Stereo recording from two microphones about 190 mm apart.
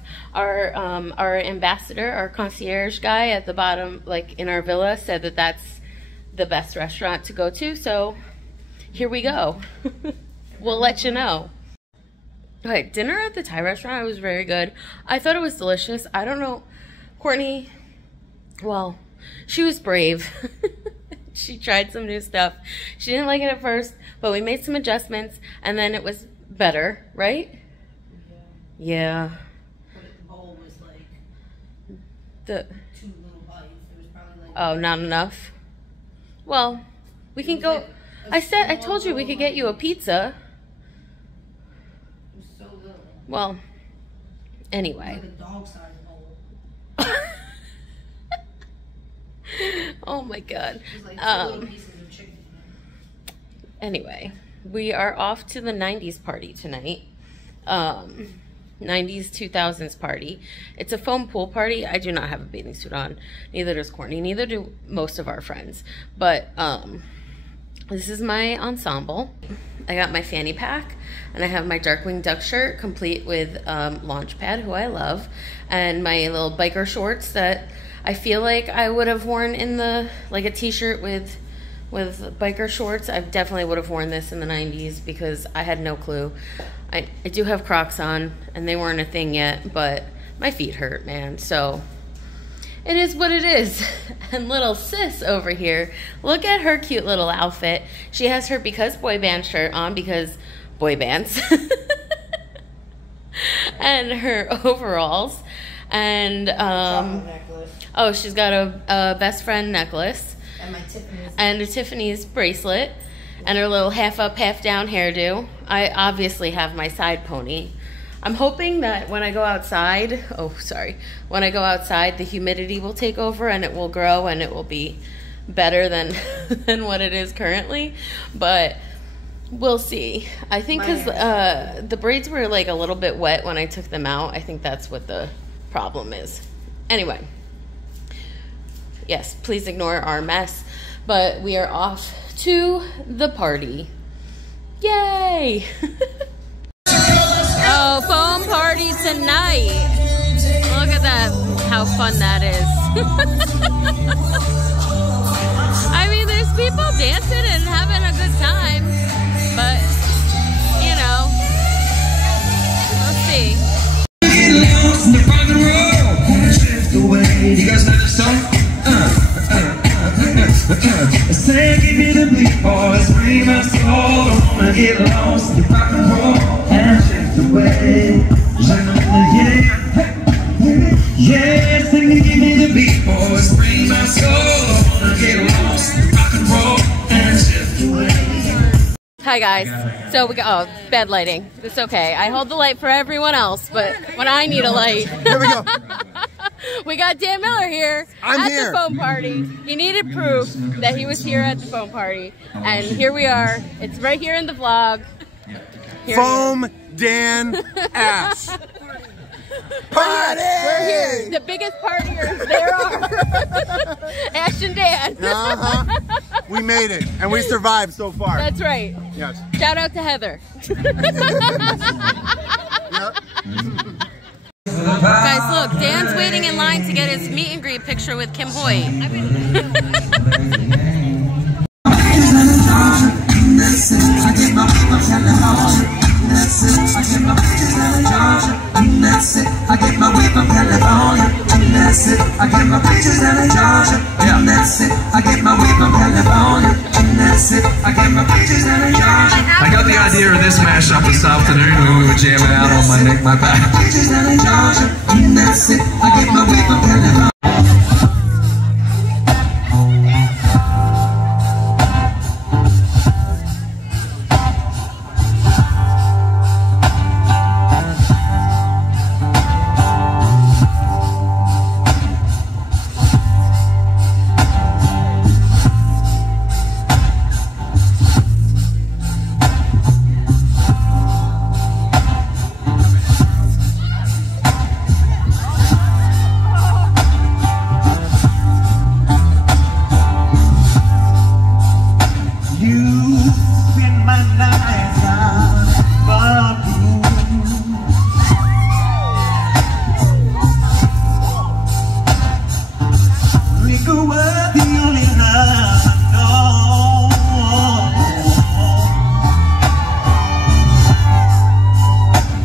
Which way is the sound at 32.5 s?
10° right (ahead or behind).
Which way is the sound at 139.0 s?
10° right (ahead or behind).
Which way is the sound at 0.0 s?
5° right (ahead or behind).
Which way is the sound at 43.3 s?
10° right (ahead or behind).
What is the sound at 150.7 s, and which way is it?
Music, 5° right (ahead or behind).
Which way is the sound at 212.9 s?
10° right (ahead or behind).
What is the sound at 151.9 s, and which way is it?
Speech, 5° right (ahead or behind).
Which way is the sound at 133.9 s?
15° right (ahead or behind).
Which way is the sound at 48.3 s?
5° right (ahead or behind).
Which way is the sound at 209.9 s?
15° right (ahead or behind).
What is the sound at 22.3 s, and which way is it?
A woman's voice, centre (ahead or behind).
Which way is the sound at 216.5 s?
20° right (ahead or behind).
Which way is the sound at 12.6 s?
10° right (ahead or behind).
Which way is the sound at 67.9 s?
10° right (ahead or behind).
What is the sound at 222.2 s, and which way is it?
Snicker, 5° left (ahead or behind).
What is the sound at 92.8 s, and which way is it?
A woman's voice, 20° right (ahead or behind).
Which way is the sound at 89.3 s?
10° right (ahead or behind).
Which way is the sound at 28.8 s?
10° right (ahead or behind).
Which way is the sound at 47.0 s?
10° right (ahead or behind).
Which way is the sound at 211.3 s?
Centre (ahead or behind).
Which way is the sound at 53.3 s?
5° right (ahead or behind).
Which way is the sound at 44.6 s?
5° right (ahead or behind).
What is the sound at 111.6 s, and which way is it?
A woman's voice, centre (ahead or behind).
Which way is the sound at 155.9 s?
5° right (ahead or behind).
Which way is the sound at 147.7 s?
5° right (ahead or behind).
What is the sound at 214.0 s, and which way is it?
Speech, 5° left (ahead or behind).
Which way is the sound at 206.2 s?
15° right (ahead or behind).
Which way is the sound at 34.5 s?
10° right (ahead or behind).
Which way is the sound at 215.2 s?
25° right (ahead or behind).